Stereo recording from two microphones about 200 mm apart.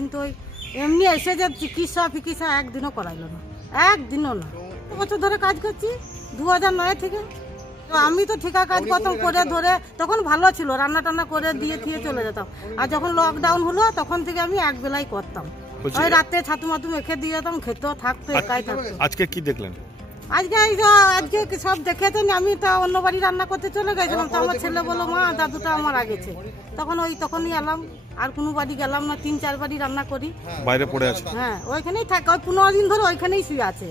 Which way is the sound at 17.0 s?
15° left (ahead or behind).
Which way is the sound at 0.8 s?
15° left (ahead or behind).